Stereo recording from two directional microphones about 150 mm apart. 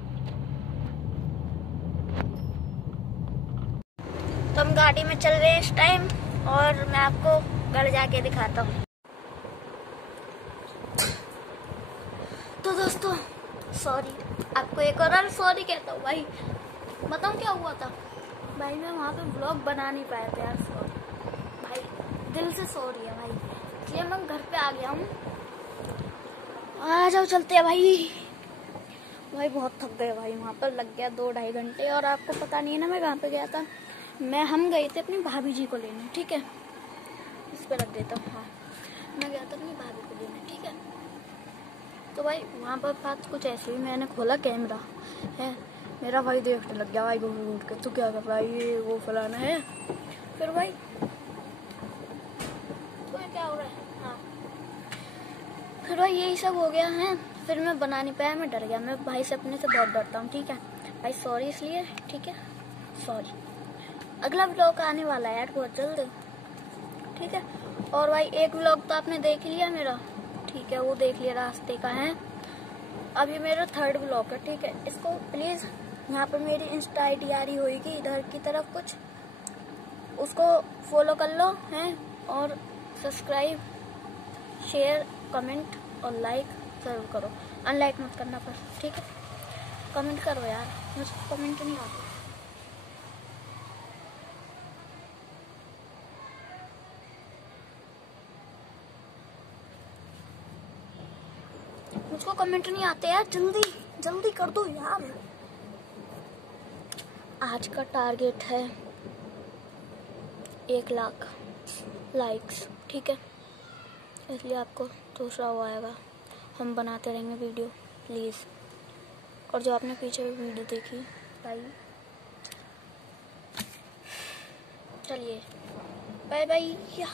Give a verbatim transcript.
तो हम गाड़ी में चल रहे हैं इस टाइम और मैं आपको घर जाके दिखाता हूँ। तो दोस्तों सॉरी, आपको एक और सॉरी कहता हूँ भाई। बताऊँ क्या हुआ था भाई, मैं वहाँ पे व्लॉग बना नहीं पाया था यार, सॉरी भाई, दिल से सॉरी है भाई। इसलिए मैं घर पे आ गया हूँ। आ जाओ चलते हैं भाई। भाई बहुत थक गए भाई, वहाँ पर लग गया दो ढाई घंटे। और आपको पता नहीं है ना मैं कहाँ पे गया था, मैं हम गए थे अपनी भाभी जी को लेने, ठीक है, इस पे रख देता हूँ। हाँ, मैं गया था अपनी भाभी को लेने, ठीक है। तो भाई वहाँ पर बात कुछ ऐसी हुई, मैंने खोला कैमरा है, मेरा भाई देखने लग गया भाई घूर घूर के, तो क्या कर रहा है ये वो फलाना है। फिर भाई तो क्या हो रहा है, हाँ फिर भाई यही सब हो गया है। फिर मैं बना नहीं पाया, मैं डर गया। मैं भाई से अपने से बहुत डरता हूँ, ठीक है भाई, सॉरी इसलिए, ठीक है सॉरी। अगला व्लॉग आने वाला है यार बहुत जल्द, ठीक है। और भाई एक व्लॉग तो आपने देख लिया मेरा, ठीक है, वो देख लिया रास्ते का है। अब ये मेरा थर्ड व्लॉग है, ठीक है। इसको प्लीज यहाँ पर मेरी इंस्टा आई डी आ रही होगी इधर की तरफ कुछ, उसको फॉलो कर लो हैं, और सब्सक्राइब शेयर कमेंट और लाइक जरूर करो। अनलाइक मत करना पर, ठीक है, कमेंट करो यार, मुझे कमेंट नहीं आते। मुझको कमेंट नहीं आते यार, जल्दी जल्दी कर दो यार। आज का टारगेट है एक लाख लाइक्स, ठीक है, इसलिए आपको दूसरा वो आएगा। हम बनाते रहेंगे वीडियो प्लीज़। और जो आपने पीछे भी वीडियो देखी भाई, चलिए बाय बाय।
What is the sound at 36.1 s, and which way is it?
A child's voice, centre (ahead or behind).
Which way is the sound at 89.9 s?
10° right (ahead or behind).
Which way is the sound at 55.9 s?
5° right (ahead or behind).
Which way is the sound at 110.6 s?
35° right (ahead or behind).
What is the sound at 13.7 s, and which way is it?
A woman's voice, centre (ahead or behind).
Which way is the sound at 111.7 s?
35° right (ahead or behind).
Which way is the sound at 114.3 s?
40° right (ahead or behind).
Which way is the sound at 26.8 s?
5° right (ahead or behind).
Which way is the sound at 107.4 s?
25° right (ahead or behind).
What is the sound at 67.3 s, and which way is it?
Speech, 15° right (ahead or behind).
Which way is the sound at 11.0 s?
20° right (ahead or behind).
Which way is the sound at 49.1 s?
10° right (ahead or behind).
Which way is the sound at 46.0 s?
20° right (ahead or behind).